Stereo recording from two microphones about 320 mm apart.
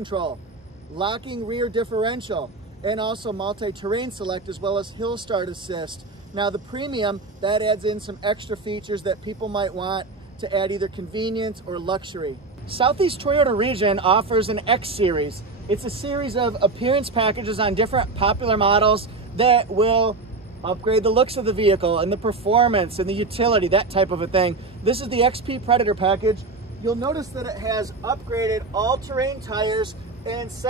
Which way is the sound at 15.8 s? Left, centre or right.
Centre.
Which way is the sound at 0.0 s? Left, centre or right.
Centre.